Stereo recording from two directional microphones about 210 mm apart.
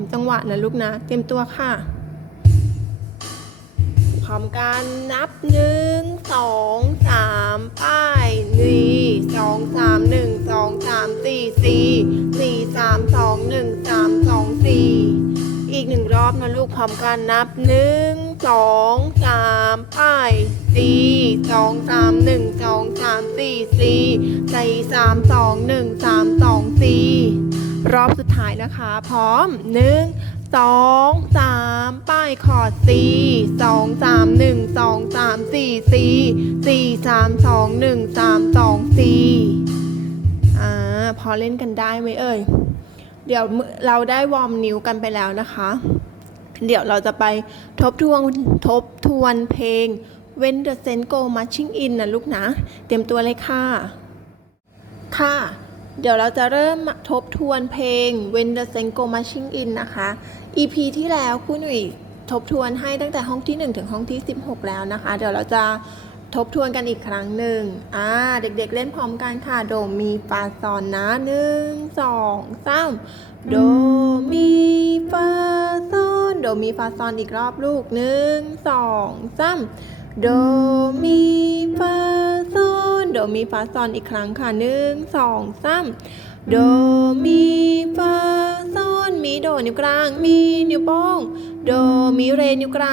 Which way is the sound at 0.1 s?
30° right (ahead or behind).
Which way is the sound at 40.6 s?
35° right (ahead or behind).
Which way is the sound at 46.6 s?
30° right (ahead or behind).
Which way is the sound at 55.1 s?
20° right (ahead or behind).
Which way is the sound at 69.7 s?
10° right (ahead or behind).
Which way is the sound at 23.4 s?
35° right (ahead or behind).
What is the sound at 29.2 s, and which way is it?
Speech, 45° right (ahead or behind).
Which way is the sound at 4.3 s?
25° right (ahead or behind).